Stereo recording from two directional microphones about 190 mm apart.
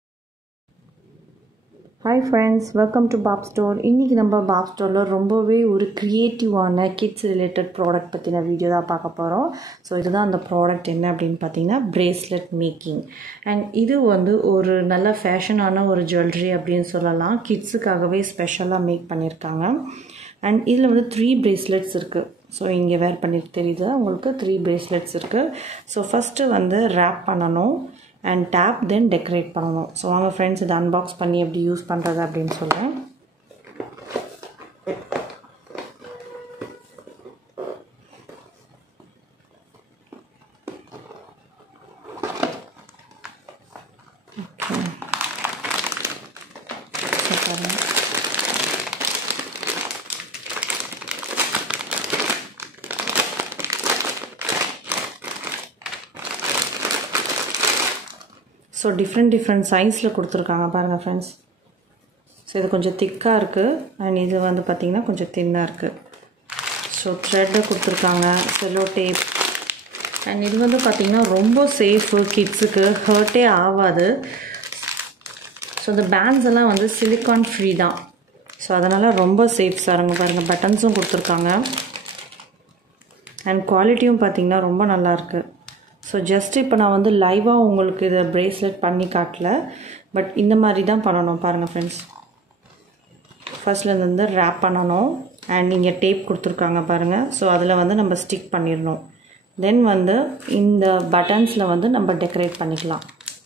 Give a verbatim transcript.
Hi friends, welcome to pop store. இன்றைக்கி நம்ம pop ஸ்டோரில் ரொம்பவே ஒரு க்ரியேட்டிவான கிட்ஸ் ரிலேட்டட் ப்ராடக்ட் பற்றின வீடியோ தான் பார்க்க போகிறோம். ஸோ இதுதான் அந்த ப்ராடக்ட் என்ன அப்படின்னு பார்த்தீங்கன்னா பிரேஸ்லெட் மேக்கிங். அண்ட் இது வந்து ஒரு நல்ல ஃபேஷனான ஒரு ஜுவல்லரி அப்படின்னு சொல்லலாம். கிட்ஸுக்காகவே ஸ்பெஷலாக மேக் பண்ணியிருக்காங்க. அண்ட் இதில் வந்து த்ரீ பிரேஸ்லெட்ஸ் இருக்குது. ஸோ இங்கே வேர் பண்ணிட்டு தெரியுது உங்களுக்கு த்ரீ பிரேஸ்லெட்ஸ் இருக்குது. ஸோ ஃபஸ்ட்டு வந்து ரேப் பண்ணணும் அண்ட் டேப் தென் டெக்கரேட் பண்ணணும். ஸோ வாங்க ஃப்ரெண்ட்ஸ் இதை அன்பாக்ஸ் பண்ணி எப்படி யூஸ் பண்ணுறது அப்படின்னு சொல்கிறேன். ஸோ டிஃப்ரெண்ட் டிஃப்ரெண்ட் சைஸில் கொடுத்துருக்காங்க பாருங்கள் ஃப்ரெண்ட்ஸ். ஸோ இது கொஞ்சம் திக்காக இருக்குது அண்ட் இது வந்து பார்த்திங்கன்னா கொஞ்சம் தின்னாக இருக்குது. ஸோ த்ரெட்டை கொடுத்துருக்காங்க, செல்லோ டேப். அண்ட் இது வந்து பார்த்திங்கன்னா ரொம்ப சேஃபு, கிட்ஸுக்கு ஹர்ட்டே ஆகாது. ஸோ இந்த பேண்ட்ஸ் எல்லாம் வந்து சிலிக்கான் ஃப்ரீ தான். ஸோ அதனால் ரொம்ப சேஃப் சாருங்க. பாருங்கள் பட்டன்ஸும் கொடுத்துருக்காங்க அண்ட் குவாலிட்டியும் பார்த்திங்கன்னா ரொம்ப நல்லாயிருக்கு. ஸோ ஜஸ்ட் இப்போ நான் வந்து லைவாக உங்களுக்கு இதை ப்ரேஸ்லெட் பண்ணி காட்டல, பட் இந்த மாதிரி தான் பண்ணணும் பாருங்கள் ஃப்ரெண்ட்ஸ். ஃபர்ஸ்ட்லேருந்து வந்து ரேப் பண்ணணும் அண்ட் இங்கே டேப் கொடுத்துருக்காங்க பாருங்கள். ஸோ அதில் வந்து நம்ம ஸ்டிக் பண்ணிடணும். தென் வந்து இந்த பட்டன்ஸில் வந்து நம்ம டெக்கரேட் பண்ணிக்கலாம்.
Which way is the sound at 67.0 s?
40° right (ahead or behind).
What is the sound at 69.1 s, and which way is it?
Crumpling, 10° right (ahead or behind).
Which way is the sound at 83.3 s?
40° right (ahead or behind).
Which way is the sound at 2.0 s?
20° right (ahead or behind).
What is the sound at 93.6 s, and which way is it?
Speech, 35° right (ahead or behind).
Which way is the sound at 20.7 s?
35° right (ahead or behind).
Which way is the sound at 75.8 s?
50° right (ahead or behind).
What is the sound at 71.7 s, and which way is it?
Speech, 45° right (ahead or behind).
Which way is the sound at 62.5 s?
30° right (ahead or behind).